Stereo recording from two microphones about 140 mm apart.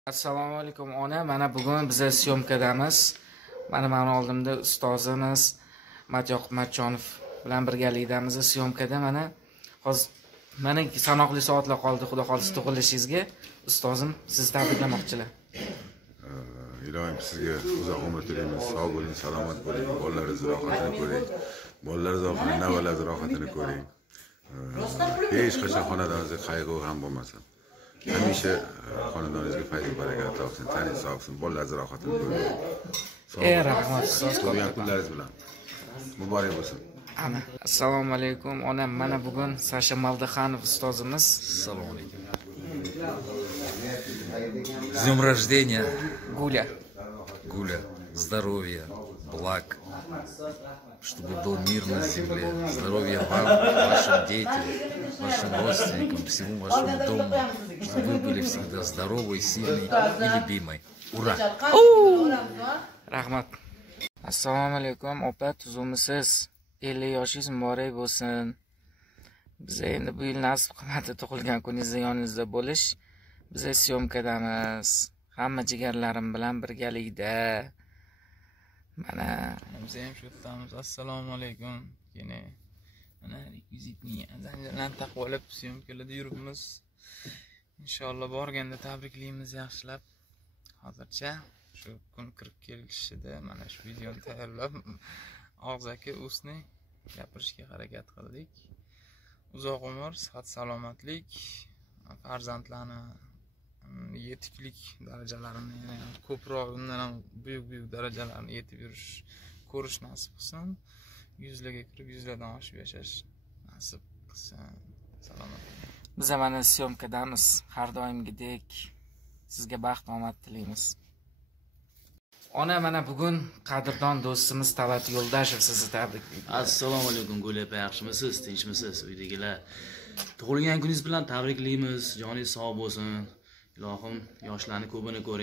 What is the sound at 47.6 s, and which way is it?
A man's voice, 15° left (ahead or behind).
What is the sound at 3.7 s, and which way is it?
Speech, 20° right (ahead or behind).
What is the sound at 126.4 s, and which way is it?
A man's voice, 15° left (ahead or behind).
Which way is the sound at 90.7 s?
10° left (ahead or behind).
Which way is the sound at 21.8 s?
Centre (ahead or behind).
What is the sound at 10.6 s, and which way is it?
Speech, 15° right (ahead or behind).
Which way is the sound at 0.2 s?
15° right (ahead or behind).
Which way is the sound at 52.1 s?
15° left (ahead or behind).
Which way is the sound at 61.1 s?
5° right (ahead or behind).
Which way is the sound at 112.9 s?
20° left (ahead or behind).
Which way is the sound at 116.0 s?
15° right (ahead or behind).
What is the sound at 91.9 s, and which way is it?
Speech, 5° left (ahead or behind).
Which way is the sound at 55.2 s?
20° left (ahead or behind).